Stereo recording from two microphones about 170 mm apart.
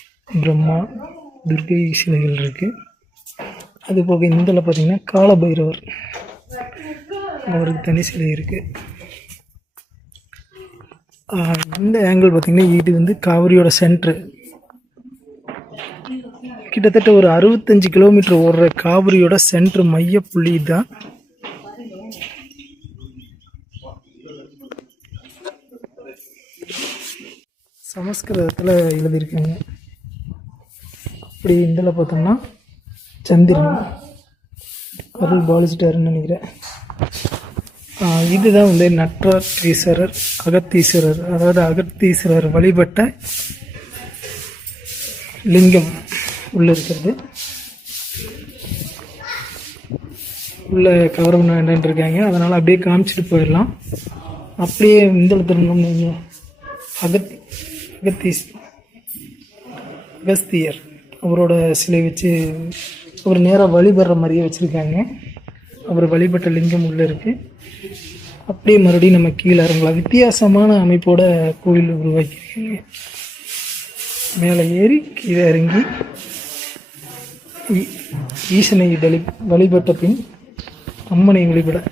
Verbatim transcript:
பிரம்மா, துர்க்கை சிலைகள் இருக்குது. அதுபோக இதில் பார்த்திங்கன்னா காலபைரவர், அவருக்கு தனி சிலை இருக்குது. இந்த ஆங்கிள் பார்த்திங்கன்னா இது வந்து காவிரியோட சென்ட்ரு. கிட்டத்தட்ட ஒரு அறுபத்தஞ்சு கிலோமீட்டர் ஓடுற காவிரியோட சென்ட்ரு மையப்புள்ளி தான். சமஸ்கிருதத்தில் எழுதியிருக்காங்க. அப்படி இதில் பார்த்தோம்னா சந்திரன் அருள் பாலிச்சிட்டாருன்னு நினைக்கிறேன். இதுதான் வந்து நட்ராதீஸ்வரர், அகத்தீஸ்வரர், அதாவது அகத்தீஸ்வரர் வழிபட்ட லிங்கம் உள்ளே இருக்கிறது. உள்ளே கவர்மெண்ட் வேண்டான் இருக்காங்க, அதனால் அப்படியே காமிச்சிட்டு போயிடலாம். அப்படியே இந்த திரும்பணும். நீங்கள் அகத் அகத்தீஸ் அகஸ்தியர் அவரோட சிலை வச்சு அவர் நேராக வழிபடுற மாதிரியே வச்சுருக்காங்க. அவர் வழிபட்ட லிங்கம் உள்ளே இருக்குது. அப்படியே மறுபடியும் நம்ம கீழே இறங்கலாம். வித்தியாசமான அமைப்போட கோயில் உருவாக்கியிருக்காங்க. மேலே ஏறி கீழே இறங்கி ஈசனை வழிபட்ட பின் அம்மனை வழிபட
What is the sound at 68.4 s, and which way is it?
Speech, 25° left (ahead or behind).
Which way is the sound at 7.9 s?
10° left (ahead or behind).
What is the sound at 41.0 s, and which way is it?
Speech, centre (ahead or behind).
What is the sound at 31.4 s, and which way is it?
A woman's voice, 20° left (ahead or behind).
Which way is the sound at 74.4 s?
10° left (ahead or behind).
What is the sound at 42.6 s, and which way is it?
Speech, 10° left (ahead or behind).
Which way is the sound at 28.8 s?
25° left (ahead or behind).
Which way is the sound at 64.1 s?
Centre (ahead or behind).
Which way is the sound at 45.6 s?
10° left (ahead or behind).